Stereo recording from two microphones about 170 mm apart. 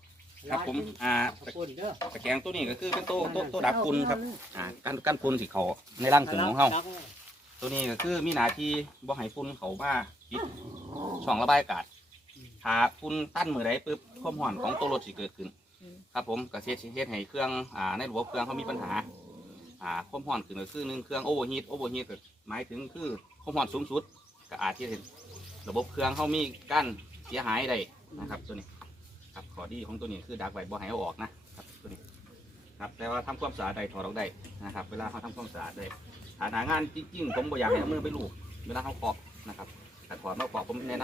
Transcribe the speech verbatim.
ครับผมอ่าตะแกรงตัวนี้ก็คือเป็นตัวตัวตัวดักฝุ่นครับอ่ากันกันฝุ่นสีเขาในร่างกายของเขาตัวนี้ก็คือมีหน้าที่บ่ให้ฝุ่นเขามาปิดช่องระบายอากาศถ้าฝุ่นตั้นมือใดปุ๊บความร้อนของตัวรถสิเกิดขึ้นครับผมก็เสียเสียให้เครื่องอ่าในระบบเครื่องเขามีปัญหาอ่าความร้อนขึ้นก็คือหนึ่งเครื่องโอเวอร์ฮีทโอเวอร์ฮีทก็หมายถึงคือความร้อนสูงสุดก็อาจจะเห็นระบบเครื่องเขามีกั้นเสียหายได้นะครับตัวนี้ครับข้อดีของตัวนี้คือดักไว้บ่ให้เอาออกนะครับตัวนี้ครับแต่ว่าทำความสะอาดได้ถอดออกได้นะครับเวลาเขาทำความสะอาดได้หางานจริงๆผมบ่อยากให้เอามือไปลูบเวลาเขาเคาะนะครับแต่ถอดมาเคาะผมแนะนำ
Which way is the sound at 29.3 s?
Centre (ahead or behind).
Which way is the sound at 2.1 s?
Centre (ahead or behind).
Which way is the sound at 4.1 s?
15° right (ahead or behind).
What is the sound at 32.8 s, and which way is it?
Speech, centre (ahead or behind).